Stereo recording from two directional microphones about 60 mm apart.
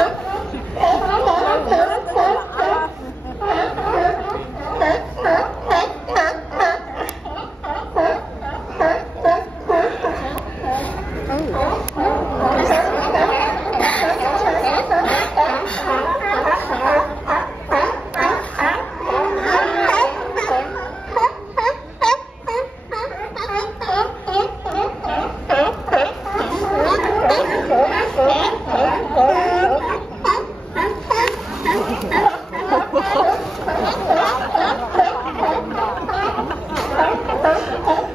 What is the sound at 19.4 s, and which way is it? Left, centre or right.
Chatter, centre.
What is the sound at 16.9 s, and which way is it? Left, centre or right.
Dog, centre.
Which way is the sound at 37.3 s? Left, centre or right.
Centre.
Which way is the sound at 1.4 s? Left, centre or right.
Left.